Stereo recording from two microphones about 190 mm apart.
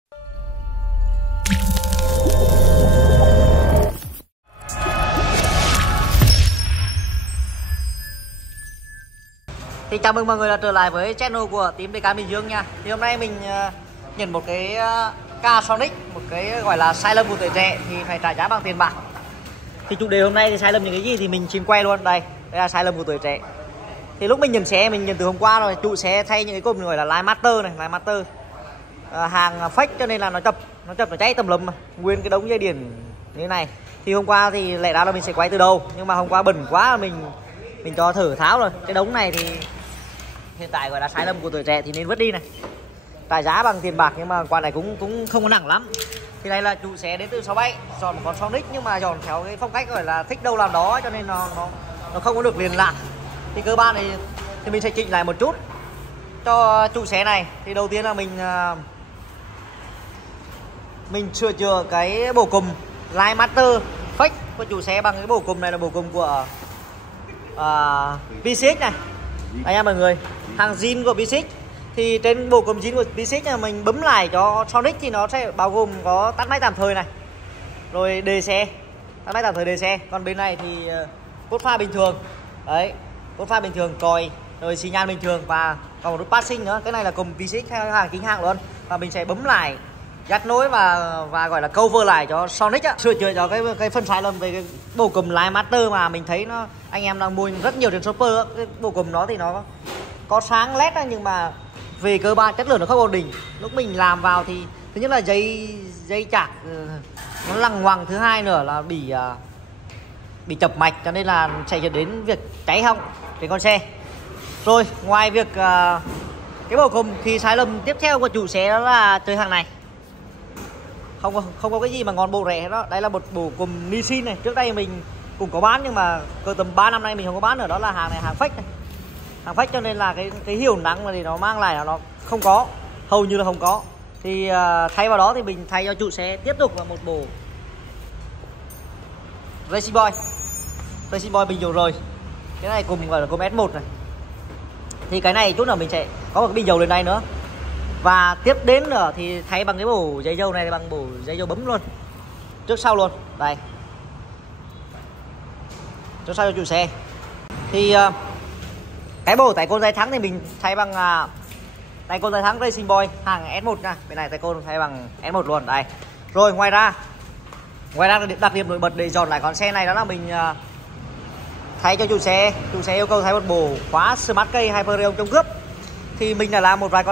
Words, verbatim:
Thì chào mừng mọi người đã trở lại với channel của team đê ca Bình Dương nha. Thì hôm nay mình uh, nhận một cái uh, K-Sonic, một cái gọi là sai lầm của tuổi trẻ thì phải trả giá bằng tiền bạc. Thì chủ đề hôm nay thì sai lầm những cái gì thì mình xin quay luôn. Đây, đây là sai lầm của tuổi trẻ. Thì lúc mình nhận xe, mình nhận từ hôm qua rồi, chủ xe thay những cái cốp gọi là Line Master này, Line Master uh, hàng fake cho nên là nó chập, nó chập nó cháy tầm lum mà. Nguyên cái đống dây điện như thế này. Thì hôm qua thì lẽ ra là mình sẽ quay từ đầu, nhưng mà hôm qua bẩn quá mình mình cho thử tháo rồi. Cái đống này thì hiện tại gọi là sai lầm của tuổi trẻ thì nên vứt đi này, trả giá bằng tiền bạc, nhưng mà quả này cũng cũng không có nặng lắm. Thì đây là chủ xe đến từ sáu bảy dọn một con Sonic, nhưng mà dọn theo cái phong cách gọi là thích đâu làm đó, cho nên nó nó nó không có được liền lạc. Thì cơ bản này thì mình sẽ chỉnh lại một chút cho chủ xe này. Thì đầu tiên là mình mình sửa chữa cái bổ cùm Line Master fake của chủ xe bằng cái bổ cùm này, là bổ cùm của uh, pê xê ích này. Đây nha mọi người, hàng zin của pê xê ích. Thì trên bộ cùm zin của pê xê ích là mình bấm lại cho Sonic thì nó sẽ bao gồm có tắt máy tạm thời này, rồi đề xe, tắt máy tạm thời đề xe. Còn bên này thì cốt pha bình thường, đấy, cốt pha bình thường, còi, rồi xi nhan bình thường, và còn một nút passing nữa. Cái này là cùm pê xê ích hàng chính hãng luôn, và mình sẽ bấm lại gắt nối và và gọi là cover lại cho Sonic á, sửa chữa cho cái cái phần sai lầm về cái bộ cùm Line Master mà mình thấy nó anh em đang mua rất nhiều trên shopper á. Cái bộ cùm nó thì nó có sáng led á, nhưng mà về cơ bản chất lượng nó không ổn định. Lúc mình làm vào thì thứ nhất là dây dây chạc nó lằng ngoằng, thứ hai nữa là bị uh, bị chập mạch, cho nên là sẽ dẫn đến việc cháy họng trên con xe. Rồi ngoài việc uh, cái bộ cùm thì sai lầm tiếp theo của chủ xe đó là chơi hàng này. Không có, không có cái gì mà ngon bộ rẻ đó. Đây là một bộ cùm Nissin này. Trước đây mình cũng có bán, nhưng mà cơ tầm ba năm nay mình không có bán nữa. Đó là hàng này, hàng fake này, hàng fake, cho nên là cái cái hiệu năng thì nó mang lại là nó không có, hầu như là không có. Thì uh, thay vào đó thì mình thay cho chủ xe tiếp tục là một bộ Racing Boy, Racing Boy bình dầu rồi. Cái này cùng gọi là cùm S một này. Thì cái này chút nữa mình sẽ có một cái bình dầu lên đây nữa. Và tiếp đến nữa thì thay bằng cái bộ dây dầu này, bằng bộ dây dầu bấm luôn, trước sau luôn. Đây, trước sau cho chủ xe. Thì uh, cái bộ tay côn dây thắng thì mình thay bằng uh, tay côn dây thắng Racing Boy hàng S một nha. Bên này tay côn thay bằng S một luôn. Đây. Rồi ngoài ra ngoài ra đặc điểm nổi bật để dọn lại con xe này đó là mình uh, thay cho chủ xe. Chủ xe yêu cầu thay một bộ khóa Smart Key Hyperion chống cướp. Thì mình đã làm một vài con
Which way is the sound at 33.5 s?
5° left (ahead or behind).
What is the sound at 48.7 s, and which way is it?
Speech, 15° left (ahead or behind).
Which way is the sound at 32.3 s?
10° right (ahead or behind).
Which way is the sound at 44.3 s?
10° left (ahead or behind).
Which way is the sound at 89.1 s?
5° left (ahead or behind).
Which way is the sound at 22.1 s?
10° left (ahead or behind).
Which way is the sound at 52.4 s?
Centre (ahead or behind).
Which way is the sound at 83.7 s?
5° right (ahead or behind).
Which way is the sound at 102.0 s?
Centre (ahead or behind).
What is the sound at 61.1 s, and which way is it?
Speech, 20° left (ahead or behind).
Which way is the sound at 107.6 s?
Centre (ahead or behind).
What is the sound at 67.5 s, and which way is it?
A man's voice, 5° left (ahead or behind).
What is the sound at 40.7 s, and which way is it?
Speech, 5° left (ahead or behind).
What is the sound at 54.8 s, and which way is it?
Speech, 5° left (ahead or behind).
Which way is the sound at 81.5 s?
5° right (ahead or behind).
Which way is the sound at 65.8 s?
15° right (ahead or behind).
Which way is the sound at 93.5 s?
20° left (ahead or behind).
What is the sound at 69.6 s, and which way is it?
A man's voice, 5° right (ahead or behind).